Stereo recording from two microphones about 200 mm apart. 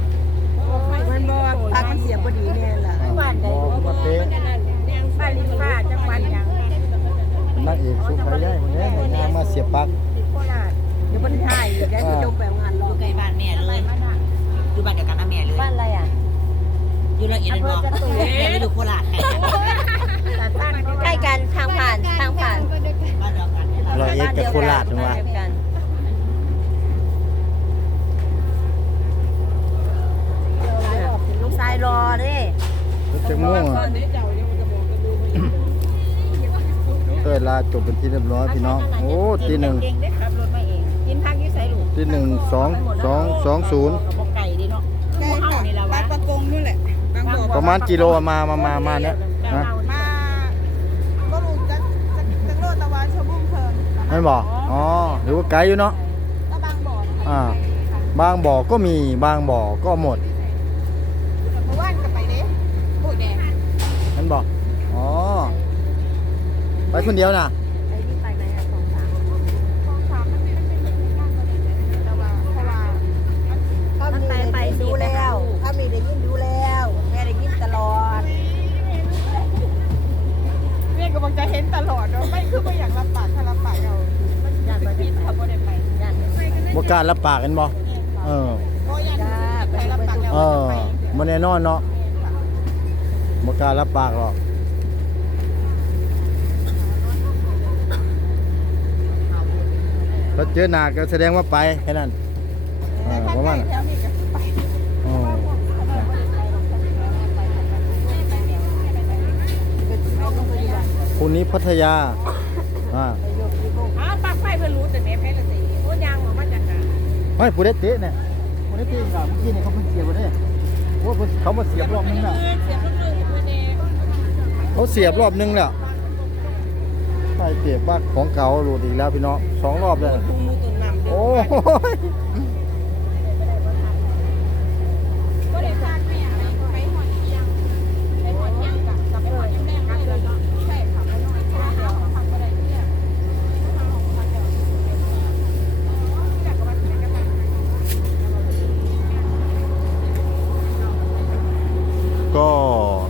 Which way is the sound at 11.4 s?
40° left (ahead or behind).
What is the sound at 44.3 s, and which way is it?
Vehicle, 30° right (ahead or behind).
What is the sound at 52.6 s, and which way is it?
Vehicle, 15° right (ahead or behind).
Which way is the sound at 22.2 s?
Centre (ahead or behind).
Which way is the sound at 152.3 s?
30° left (ahead or behind).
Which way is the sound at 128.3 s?
15° left (ahead or behind).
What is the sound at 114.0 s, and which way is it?
Vehicle, 10° right (ahead or behind).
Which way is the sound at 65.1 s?
20° left (ahead or behind).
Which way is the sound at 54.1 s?
5° right (ahead or behind).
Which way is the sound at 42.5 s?
10° left (ahead or behind).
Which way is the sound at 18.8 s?
35° left (ahead or behind).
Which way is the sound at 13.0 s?
40° left (ahead or behind).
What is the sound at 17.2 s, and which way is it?
Vehicle, 30° left (ahead or behind).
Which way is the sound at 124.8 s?
50° left (ahead or behind).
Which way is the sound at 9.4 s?
30° left (ahead or behind).